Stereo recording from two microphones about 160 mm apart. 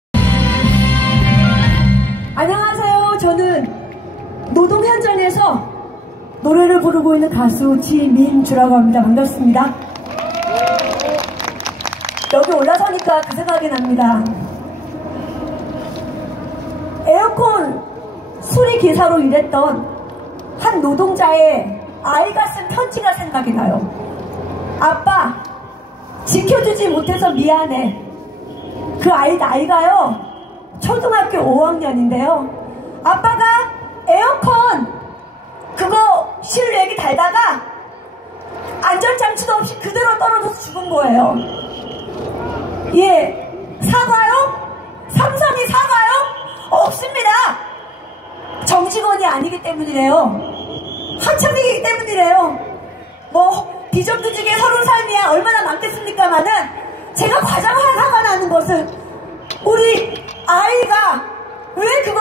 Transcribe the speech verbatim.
안녕하세요. 저는 노동 현장에서 노래를 부르고 있는 가수 지민주라고 합니다. 반갑습니다. 여기 올라서니까 그 생각이 납니다. 에어컨 수리기사로 일했던 한 노동자의 아이가 쓴 편지가 생각이 나요. 아빠, 지켜주지 못해서 미안해. 그 아이 나이가요 초등학교 오 학년인데요 아빠가 에어컨 그거 실외기 달다가 안전장치도 없이 그대로 떨어져서 죽은 거예요. 예, 사과요? 삼성이 사과요? 없습니다. 정직원이 아니기 때문이래요. 하청이기 때문이래요. 뭐 비정규직의 서른 삶이야 얼마나 많겠습니까마는 제가 가장 화가 나는 것은 우리 아이가 왜 그걸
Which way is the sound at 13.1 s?
20° left (ahead or behind).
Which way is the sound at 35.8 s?
10° left (ahead or behind).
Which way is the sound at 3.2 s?
60° left (ahead or behind).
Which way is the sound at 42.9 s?
10° left (ahead or behind).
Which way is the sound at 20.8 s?
15° left (ahead or behind).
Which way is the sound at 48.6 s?
10° left (ahead or behind).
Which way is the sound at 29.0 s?
10° left (ahead or behind).